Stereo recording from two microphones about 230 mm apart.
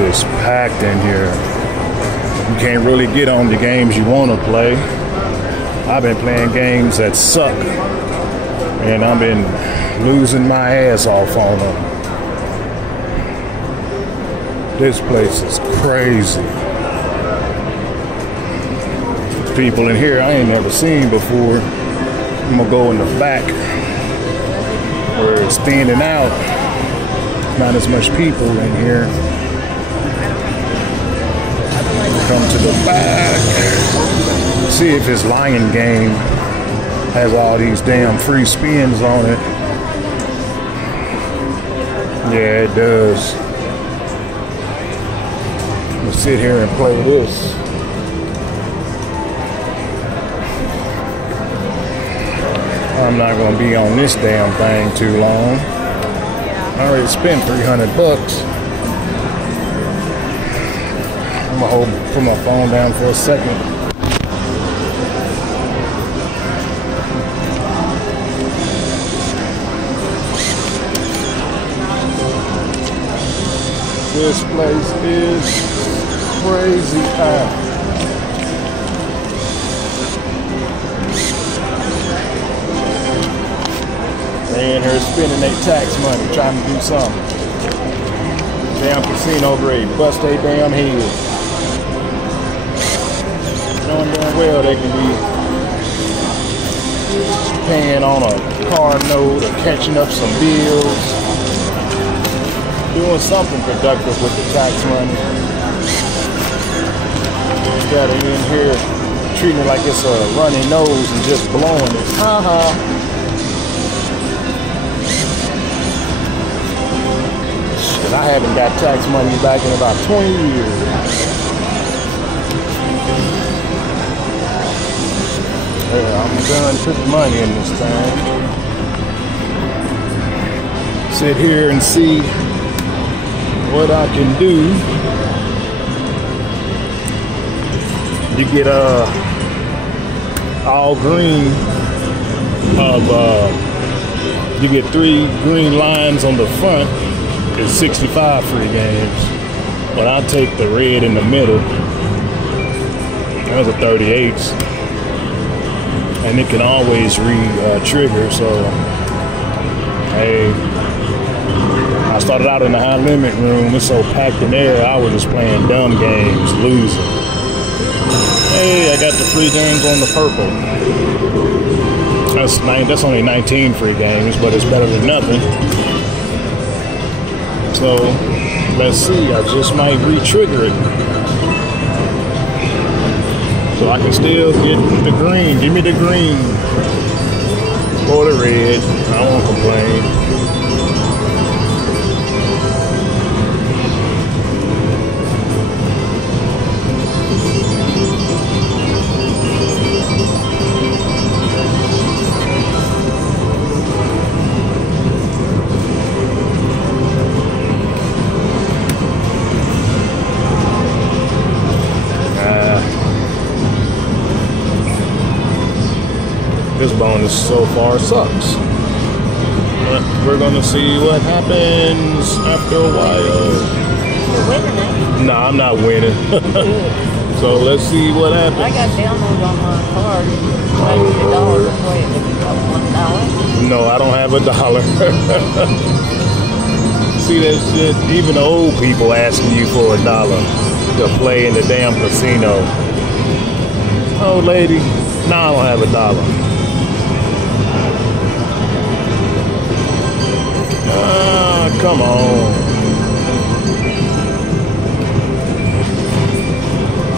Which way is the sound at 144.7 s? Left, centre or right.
Right.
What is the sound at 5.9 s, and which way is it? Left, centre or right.
Speech, right.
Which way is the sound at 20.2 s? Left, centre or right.
Right.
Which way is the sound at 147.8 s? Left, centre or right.
Right.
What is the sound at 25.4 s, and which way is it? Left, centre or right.
Speech, right.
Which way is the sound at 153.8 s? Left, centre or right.
Right.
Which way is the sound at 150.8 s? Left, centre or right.
Right.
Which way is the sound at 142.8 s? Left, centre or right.
Right.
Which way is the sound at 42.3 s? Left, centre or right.
Right.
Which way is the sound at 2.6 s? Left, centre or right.
Right.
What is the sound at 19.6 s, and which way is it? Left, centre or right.
Speech, right.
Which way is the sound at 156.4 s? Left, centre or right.
Right.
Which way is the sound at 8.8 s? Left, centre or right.
Right.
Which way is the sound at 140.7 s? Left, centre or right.
Centre.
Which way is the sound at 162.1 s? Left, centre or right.
Right.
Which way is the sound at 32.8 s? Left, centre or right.
Right.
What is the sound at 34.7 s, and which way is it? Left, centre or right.
Speech, right.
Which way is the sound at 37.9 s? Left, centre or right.
Right.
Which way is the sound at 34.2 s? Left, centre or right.
Right.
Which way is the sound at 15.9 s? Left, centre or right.
Right.